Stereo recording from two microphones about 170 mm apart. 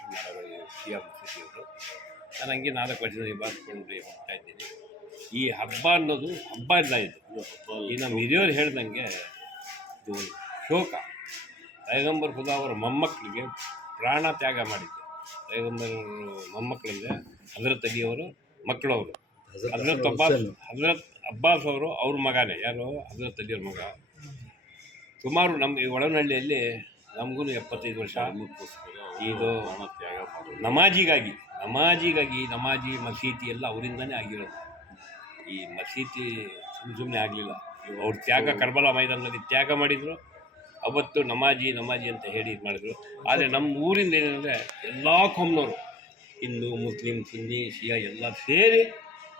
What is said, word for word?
C M ಸಿಟಿಯವರು. ನಾನು ಹಂಗೆ ನಾಲ್ಕು ವರ್ಷ ನಿಭಾಯಿಸ್ಕೊಂಡು ಹೋಗ್ತಾ ಇದ್ದೀನಿ. ಈ ಹಬ್ಬ ಅನ್ನೋದು ಹಬ್ಬ ಇಲ್ಲ, ಇದು ಈ ನಮ್ಮ ಹಿರಿಯರು ಹೇಳ್ದಂಗೆ ಇದು ಶೋಕ. ಪೈಗಂಬರ್ ಖುದಾ ಅವರ ಮೊಮ್ಮಕ್ಕಳಿಗೆ ಪ್ರಾಣ ತ್ಯಾಗ ಮಾಡಿದ್ದು. ಪೈಗಂಬರ್ ಮೊಮ್ಮಕ್ಕಳಿಗೆ ಹಜರತ್ ಅಲಿಯವರು ಮಕ್ಕಳವರು, ಹಜರತ್ ಅಬ್ಬಾಸ್ ಹಜರತ್ ಅಬ್ಬಾಸ್ ಅವರು ಅವ್ರ ಮಗನೇ, ಯಾರು ಹಜರತ್ ಅಲಿಯವ್ರ ಮಗ. ಸುಮಾರು ನಮ್ಮ ಈ ಒಳನಹಳ್ಳಿಯಲ್ಲಿ ನಮಗೂ ಎಪ್ಪತ್ತೈದು ವರ್ಷ ಇದು ನಮಾಜಿಗಾಗಿ ನಮಾಜಿಗಾಗಿ ನಮಾಜಿ ಮಸೀದಿ ಎಲ್ಲ ಅವರಿಂದನೇ ಆಗಿರೋದು. ಈ ಮಸೀದಿ ಸುಮ್ಮನೆ ಸುಮ್ಮನೆ ಆಗಲಿಲ್ಲ. ಅವ್ರು ತ್ಯಾಗ ಕರ್ಬಲ ಮೈದಾನದಲ್ಲಿ ತ್ಯಾಗ ಮಾಡಿದರು. ಅವತ್ತು ನಮಾಜಿ ನಮಾಜಿ ಅಂತ ಹೇಳಿ ಇದು ಮಾಡಿದ್ರು. ಆದರೆ ನಮ್ಮ ಊರಿಂದ ಏನಂದರೆ ಎಲ್ಲ ಕೊಂಬನವರು, ಹಿಂದೂ ಮುಸ್ಲಿಂ ಸುನ್ನಿ ಶಿಯಾ ಎಲ್ಲ ಸೇರಿ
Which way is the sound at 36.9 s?
15° right (ahead or behind).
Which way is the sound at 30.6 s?
15° right (ahead or behind).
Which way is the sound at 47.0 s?
25° right (ahead or behind).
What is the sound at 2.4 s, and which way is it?
A man's voice, 15° right (ahead or behind).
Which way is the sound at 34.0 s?
15° right (ahead or behind).